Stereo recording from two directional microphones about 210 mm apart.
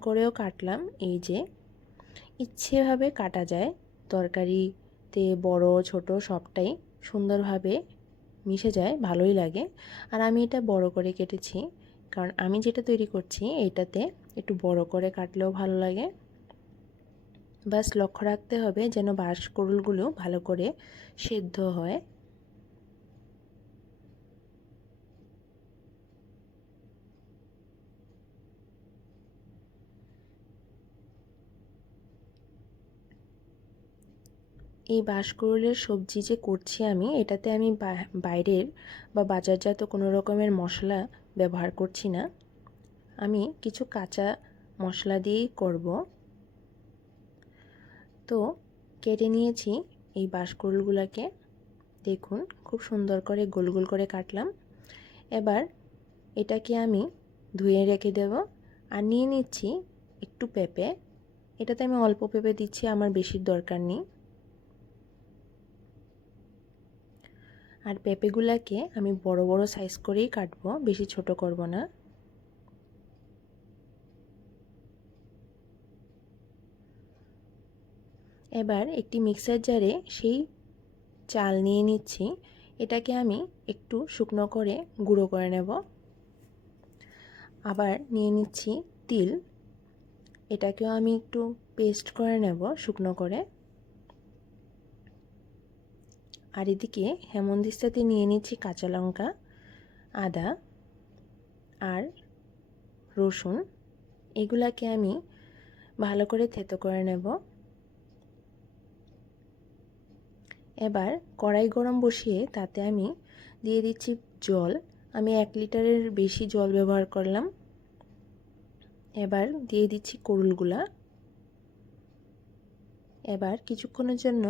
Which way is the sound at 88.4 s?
20° left (ahead or behind).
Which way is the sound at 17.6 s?
25° left (ahead or behind).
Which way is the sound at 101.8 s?
25° left (ahead or behind).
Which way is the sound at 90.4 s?
20° left (ahead or behind).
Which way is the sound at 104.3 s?
20° left (ahead or behind).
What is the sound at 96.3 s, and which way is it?
Speech, 20° left (ahead or behind).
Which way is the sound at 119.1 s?
20° left (ahead or behind).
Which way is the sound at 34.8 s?
25° left (ahead or behind).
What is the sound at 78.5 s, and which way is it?
Speech, 25° left (ahead or behind).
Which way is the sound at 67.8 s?
25° left (ahead or behind).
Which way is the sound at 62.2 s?
25° left (ahead or behind).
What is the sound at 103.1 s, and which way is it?
Speech, 25° left (ahead or behind).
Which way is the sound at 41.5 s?
25° left (ahead or behind).